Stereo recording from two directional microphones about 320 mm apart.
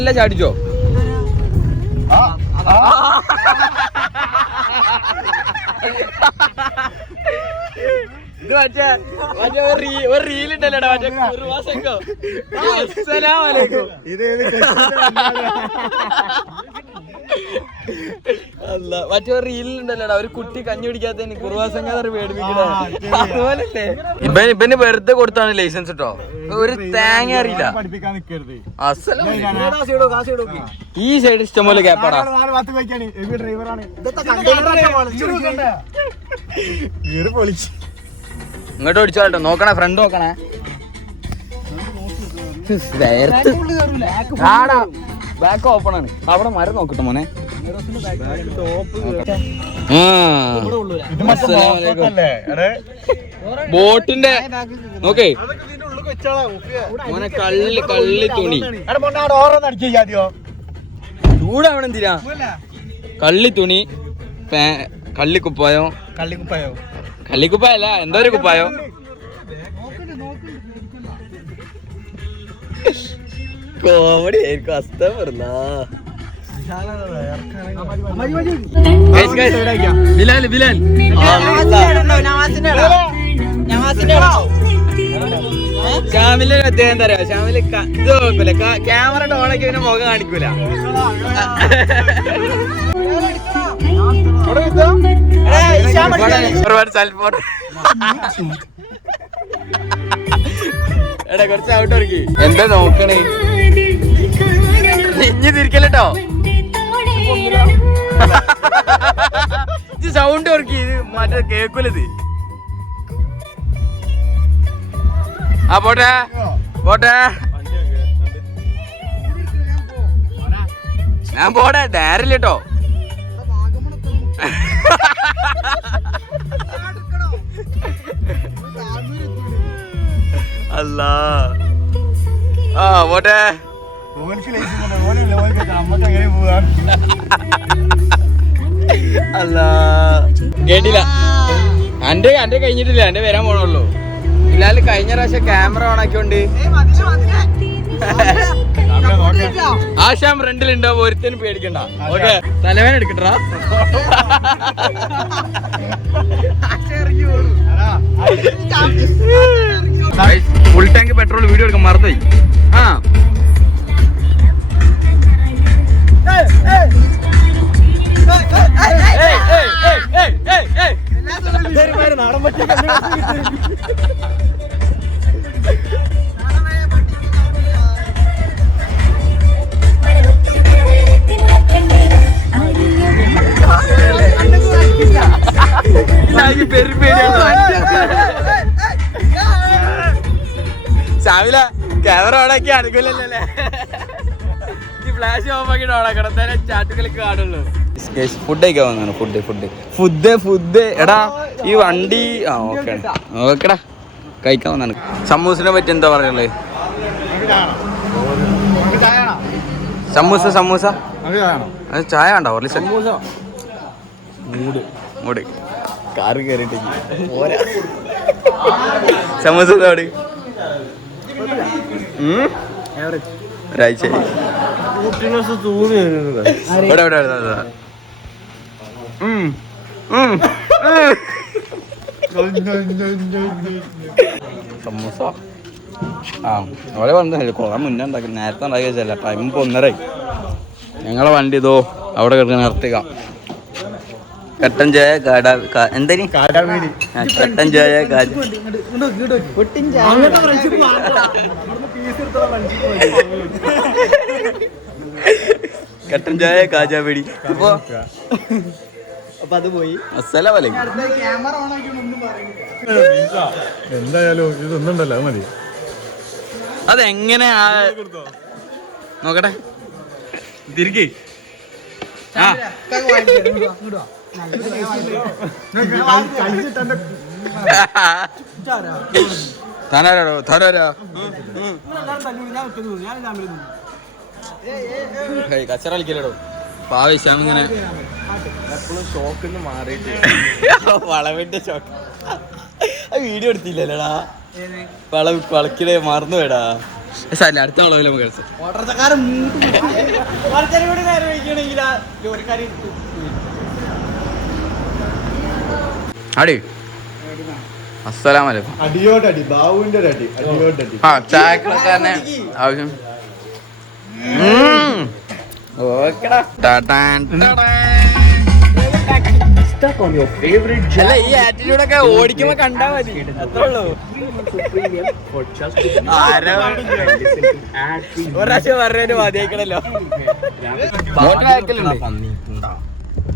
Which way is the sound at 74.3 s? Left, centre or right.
Centre.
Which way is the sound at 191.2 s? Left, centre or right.
Centre.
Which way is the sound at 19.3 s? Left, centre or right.
Centre.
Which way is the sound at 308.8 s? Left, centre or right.
Left.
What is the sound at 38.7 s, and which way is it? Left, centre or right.
Speech, centre.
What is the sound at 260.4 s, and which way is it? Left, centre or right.
Speech, centre.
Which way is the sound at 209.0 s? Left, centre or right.
Left.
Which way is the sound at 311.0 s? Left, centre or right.
Centre.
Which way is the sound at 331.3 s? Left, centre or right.
Centre.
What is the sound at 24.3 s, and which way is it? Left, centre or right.
A man's voice, centre.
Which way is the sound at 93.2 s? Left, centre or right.
Centre.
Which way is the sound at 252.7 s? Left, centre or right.
Centre.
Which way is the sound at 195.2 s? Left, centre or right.
Centre.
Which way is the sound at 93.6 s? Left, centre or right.
Centre.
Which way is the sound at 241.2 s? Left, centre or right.
Centre.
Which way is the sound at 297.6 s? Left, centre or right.
Centre.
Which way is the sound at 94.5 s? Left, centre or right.
Centre.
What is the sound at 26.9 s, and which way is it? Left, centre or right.
Speech, centre.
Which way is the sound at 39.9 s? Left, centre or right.
Left.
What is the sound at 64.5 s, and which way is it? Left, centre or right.
Speech, centre.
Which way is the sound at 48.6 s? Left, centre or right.
Centre.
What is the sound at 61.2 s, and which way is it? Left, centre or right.
Speech, centre.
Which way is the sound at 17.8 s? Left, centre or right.
Centre.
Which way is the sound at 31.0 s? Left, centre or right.
Centre.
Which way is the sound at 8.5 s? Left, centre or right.
Centre.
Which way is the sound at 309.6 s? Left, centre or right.
Left.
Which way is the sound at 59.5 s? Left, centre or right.
Left.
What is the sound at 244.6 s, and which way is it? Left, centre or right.
A man's voice, centre.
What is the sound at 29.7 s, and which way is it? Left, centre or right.
Speech, centre.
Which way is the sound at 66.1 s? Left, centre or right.
Centre.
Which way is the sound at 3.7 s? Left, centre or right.
Centre.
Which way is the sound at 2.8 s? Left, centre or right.
Centre.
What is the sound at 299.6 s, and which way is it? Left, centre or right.
A man's voice, centre.